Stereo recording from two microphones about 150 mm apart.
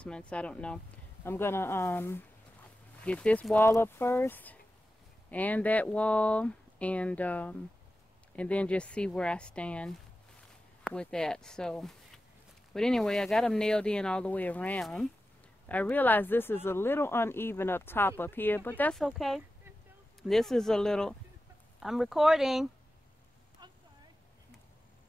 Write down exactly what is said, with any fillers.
I don't know. I'm gonna um, get this wall up first, and that wall, and um, and then just see where I stand with that. So, but anyway, I got them nailed in all the way around. I realize this is a little uneven up top up here, but that's okay. This is a little. I'm recording. I'm sorry.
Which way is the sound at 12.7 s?
5° left (ahead or behind).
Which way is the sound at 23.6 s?
30° right (ahead or behind).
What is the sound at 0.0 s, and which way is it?
Speech, 10° left (ahead or behind).